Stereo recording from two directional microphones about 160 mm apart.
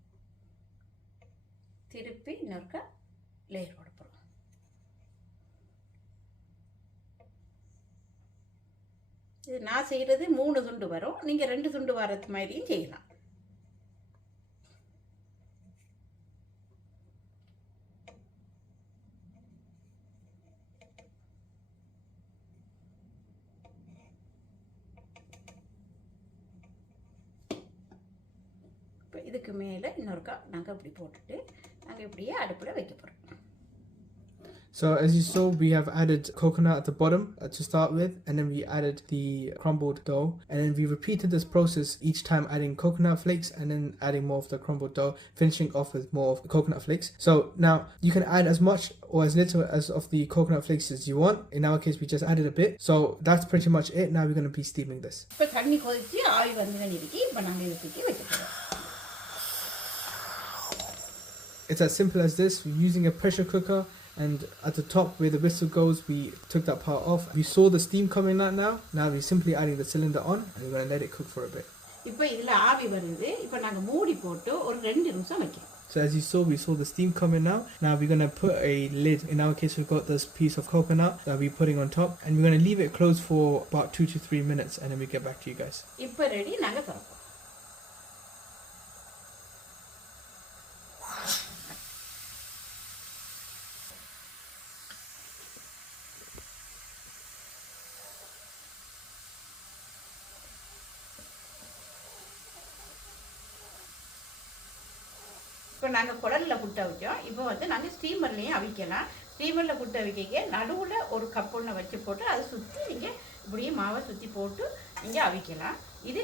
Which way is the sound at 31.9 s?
10° right (ahead or behind).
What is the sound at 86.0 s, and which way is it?
Speech, 10° right (ahead or behind).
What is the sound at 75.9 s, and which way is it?
Speech, 55° right (ahead or behind).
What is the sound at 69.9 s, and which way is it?
Speech, 25° right (ahead or behind).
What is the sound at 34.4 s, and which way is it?
Speech, 20° right (ahead or behind).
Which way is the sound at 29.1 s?
15° right (ahead or behind).